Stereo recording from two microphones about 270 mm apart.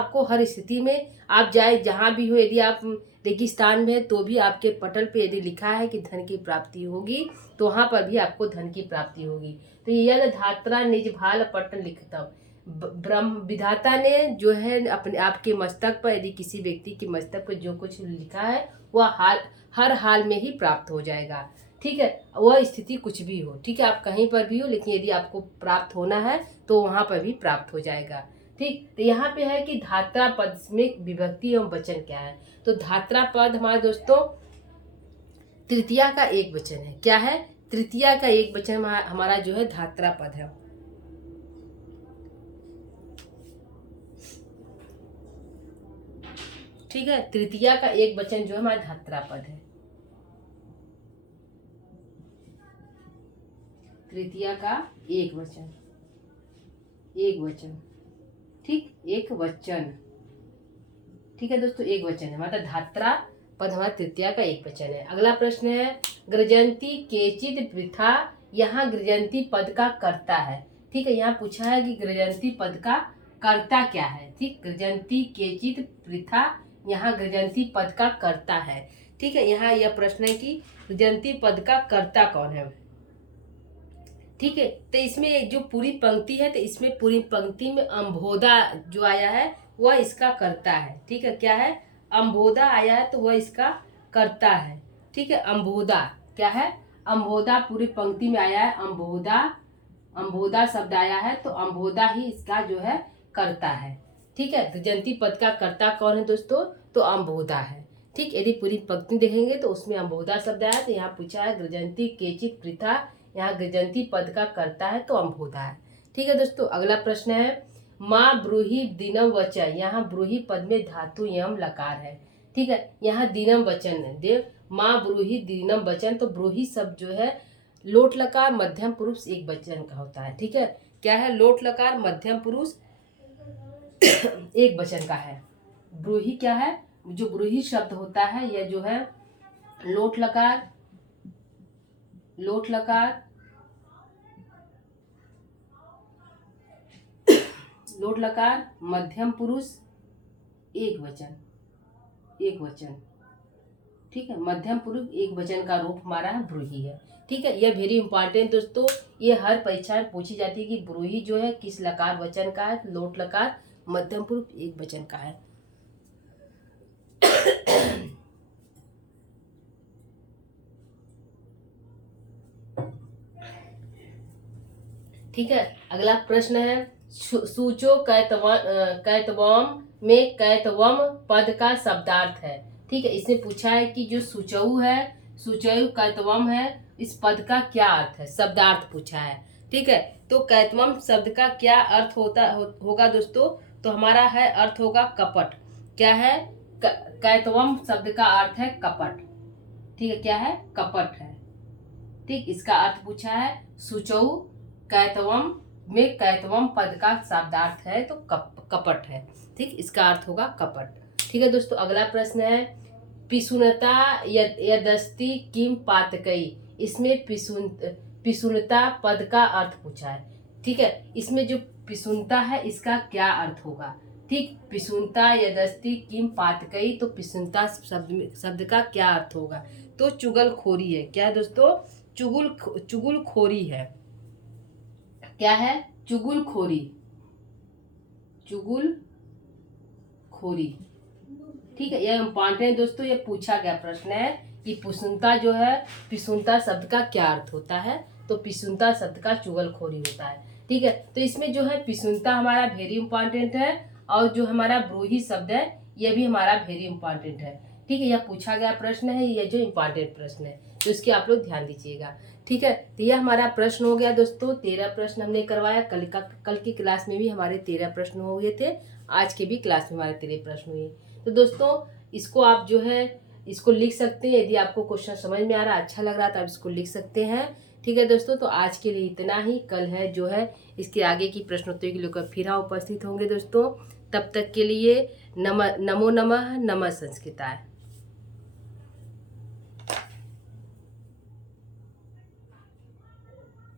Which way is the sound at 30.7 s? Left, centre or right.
Centre.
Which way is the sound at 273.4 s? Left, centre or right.
Centre.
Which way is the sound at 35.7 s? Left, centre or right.
Centre.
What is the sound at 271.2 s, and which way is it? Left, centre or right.
Speech, centre.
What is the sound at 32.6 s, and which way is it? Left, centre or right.
A woman's voice, centre.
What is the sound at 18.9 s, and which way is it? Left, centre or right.
A woman's voice, centre.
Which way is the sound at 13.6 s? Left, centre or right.
Centre.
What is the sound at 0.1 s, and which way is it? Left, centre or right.
A woman's voice, centre.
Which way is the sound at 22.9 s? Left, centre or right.
Centre.